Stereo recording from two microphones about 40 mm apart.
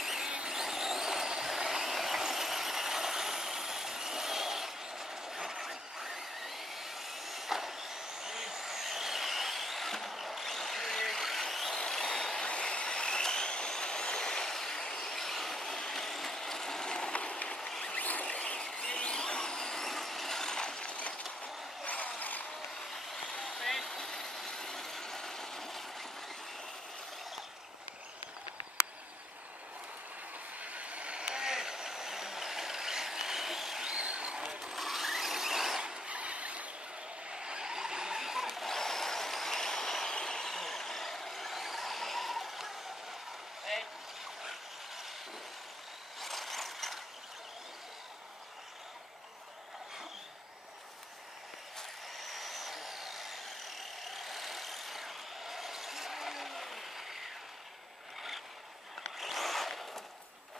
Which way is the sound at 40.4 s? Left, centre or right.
Centre.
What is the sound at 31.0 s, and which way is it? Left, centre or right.
Vehicle, right.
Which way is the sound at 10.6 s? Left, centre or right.
Centre.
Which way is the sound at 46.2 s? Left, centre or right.
Centre.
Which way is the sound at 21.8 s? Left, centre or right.
Left.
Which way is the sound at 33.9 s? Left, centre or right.
Right.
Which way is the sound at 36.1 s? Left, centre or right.
Right.